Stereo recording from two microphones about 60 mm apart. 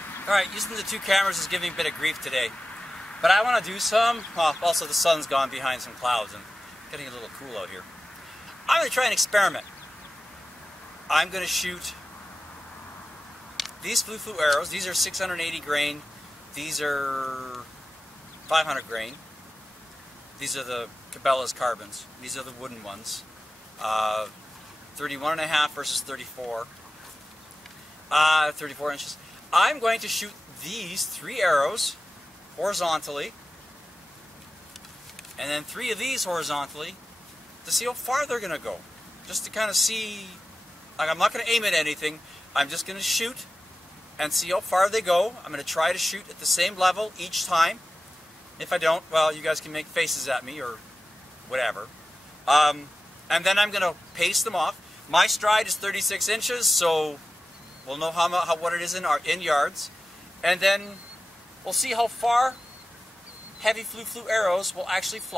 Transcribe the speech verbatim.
Alright, using the two cameras is giving a bit of grief today. But I want to do some, well, also the sun's gone behind some clouds and getting a little cool out here. I'm going to try an experiment. I'm going to shoot these Flu Flu arrows. These are six hundred eighty grain. These are five hundred grain. These are the Cabela's carbons. These are the wooden ones. Uh, thirty-one and a half versus thirty-four. Uh, thirty-four inches. I'm going to shoot these three arrows horizontally, and then three of these horizontally, to see how far they're going to go. Just to kind of see, like, I'm not going to aim at anything, I'm just going to shoot and see how far they go. I'm going to try to shoot at the same level each time. If I don't, well, you guys can make faces at me or whatever. Um, and then I'm going to pace them off. My stride is thirty-six inches, so we'll know how, how what it is in, our, in yards. And then we'll see how far heavy Flu Flu arrows will actually fly.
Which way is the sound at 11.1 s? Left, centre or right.
Centre.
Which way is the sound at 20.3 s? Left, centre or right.
Centre.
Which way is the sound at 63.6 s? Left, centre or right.
Centre.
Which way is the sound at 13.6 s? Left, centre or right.
Centre.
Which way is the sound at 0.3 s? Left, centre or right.
Centre.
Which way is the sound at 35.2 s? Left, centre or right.
Centre.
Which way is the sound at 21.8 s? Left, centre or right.
Centre.